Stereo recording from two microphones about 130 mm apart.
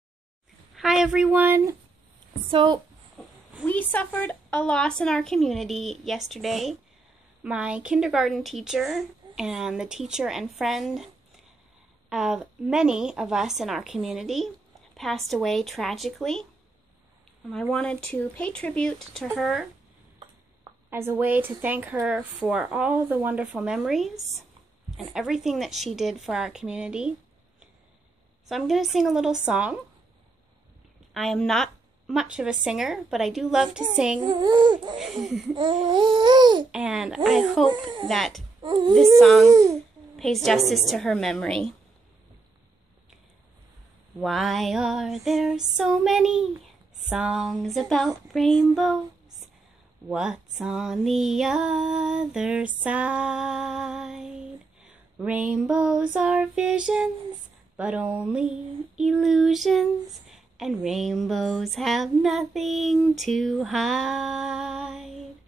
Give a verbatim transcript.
Hi everyone. So we suffered a loss in our community yesterday. My kindergarten teacher and the teacher and friend of many of us in our community passed away tragically. And I wanted to pay tribute to her as a way to thank her for all the wonderful memories and everything that she did for our community. So I'm going to sing a little song. I am not much of a singer, but I do love to sing, and I hope that this song pays justice to her memory. Why are there so many songs about rainbows? What's on the other side? Rainbows are visions, but only illusions. And rainbows have nothing to hide.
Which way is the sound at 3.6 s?
15° left (ahead or behind).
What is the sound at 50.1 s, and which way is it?
Speech, 5° right (ahead or behind).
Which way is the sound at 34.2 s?
35° right (ahead or behind).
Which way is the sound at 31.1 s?
5° left (ahead or behind).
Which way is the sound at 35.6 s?
40° right (ahead or behind).